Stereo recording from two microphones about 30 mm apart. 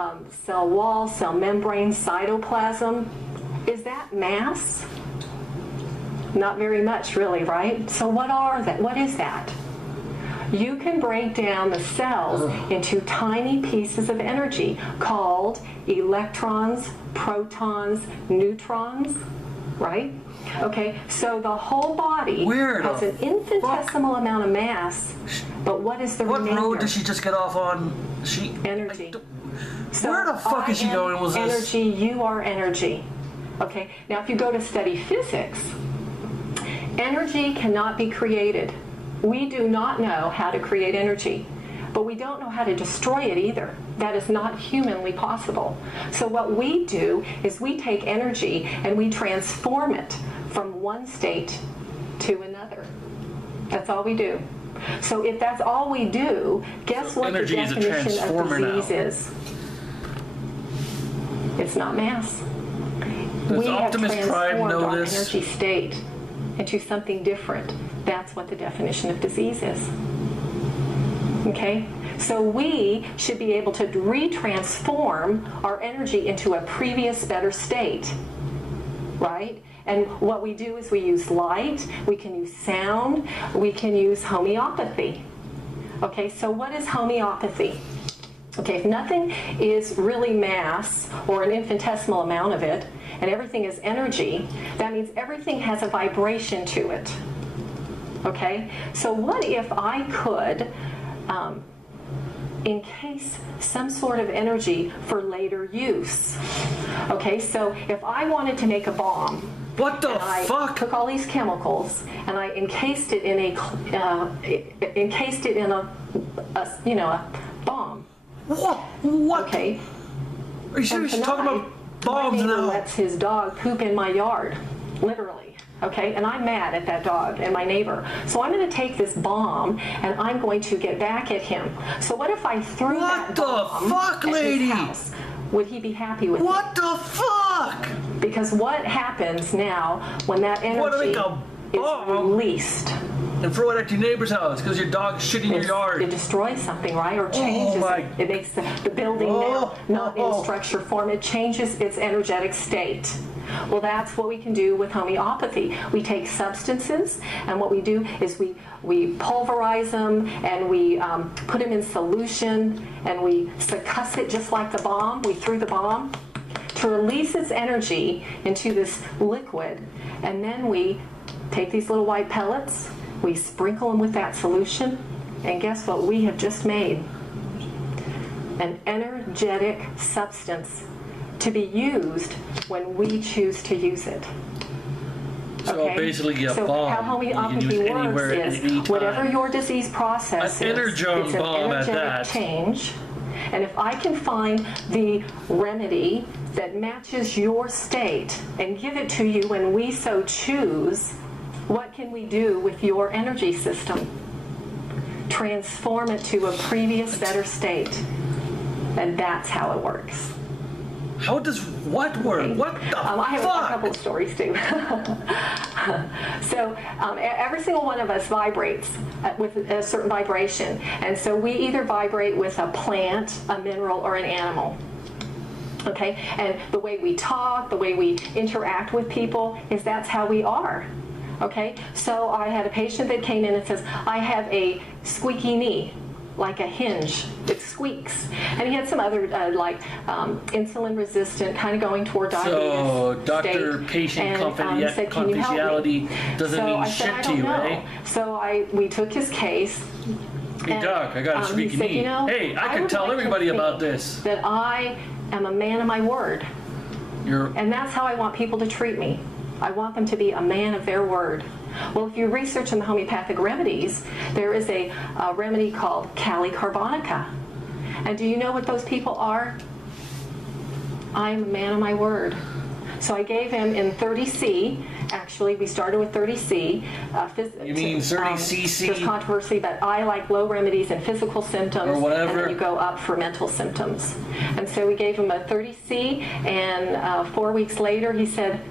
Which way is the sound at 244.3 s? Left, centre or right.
Centre.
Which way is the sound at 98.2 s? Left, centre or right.
Centre.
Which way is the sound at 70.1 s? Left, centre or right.
Centre.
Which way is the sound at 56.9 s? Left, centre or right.
Centre.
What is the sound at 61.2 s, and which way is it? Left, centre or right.
Vehicle, centre.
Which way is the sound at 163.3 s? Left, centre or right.
Centre.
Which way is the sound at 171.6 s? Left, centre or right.
Left.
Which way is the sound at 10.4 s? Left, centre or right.
Centre.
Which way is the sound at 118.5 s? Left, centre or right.
Centre.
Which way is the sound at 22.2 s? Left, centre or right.
Centre.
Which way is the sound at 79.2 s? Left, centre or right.
Centre.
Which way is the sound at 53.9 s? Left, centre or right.
Centre.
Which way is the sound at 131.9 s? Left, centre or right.
Centre.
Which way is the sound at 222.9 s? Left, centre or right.
Centre.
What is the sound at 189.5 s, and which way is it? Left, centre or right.
Speech, centre.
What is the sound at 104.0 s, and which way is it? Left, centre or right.
Speech, centre.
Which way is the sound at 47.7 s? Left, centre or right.
Centre.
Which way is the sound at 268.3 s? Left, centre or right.
Centre.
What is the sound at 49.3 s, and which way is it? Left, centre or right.
A woman's voice, centre.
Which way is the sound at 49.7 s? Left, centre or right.
Centre.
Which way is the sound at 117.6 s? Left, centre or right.
Centre.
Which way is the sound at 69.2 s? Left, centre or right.
Centre.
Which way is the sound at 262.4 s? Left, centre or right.
Centre.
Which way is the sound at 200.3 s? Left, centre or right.
Centre.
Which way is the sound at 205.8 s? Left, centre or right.
Centre.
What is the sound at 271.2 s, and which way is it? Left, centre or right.
A woman's voice, centre.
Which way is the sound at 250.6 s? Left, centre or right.
Centre.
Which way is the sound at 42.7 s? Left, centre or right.
Left.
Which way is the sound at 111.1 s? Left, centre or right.
Centre.